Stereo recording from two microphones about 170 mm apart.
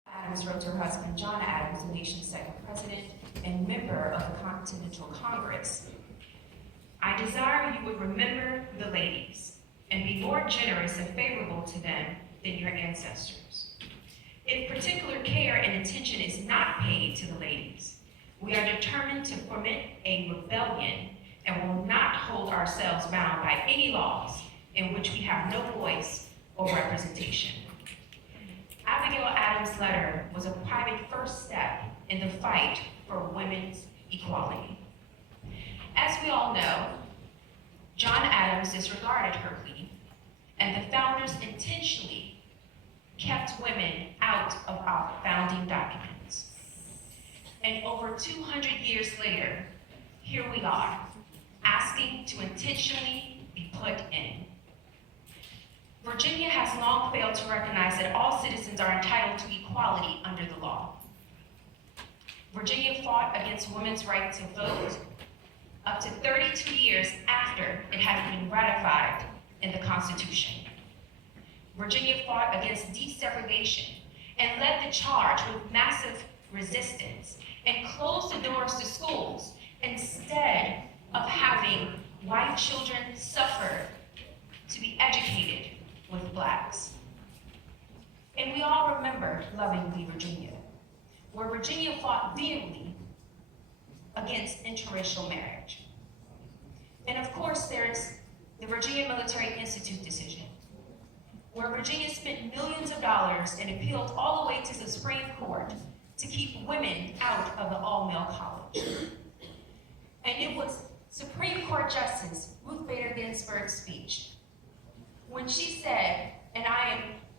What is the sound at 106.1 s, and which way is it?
A woman's voice, 40° right (ahead or behind).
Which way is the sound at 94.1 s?
40° right (ahead or behind).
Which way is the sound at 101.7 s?
40° right (ahead or behind).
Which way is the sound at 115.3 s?
30° right (ahead or behind).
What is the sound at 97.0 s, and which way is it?
A woman's voice, 40° right (ahead or behind).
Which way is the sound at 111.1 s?
30° right (ahead or behind).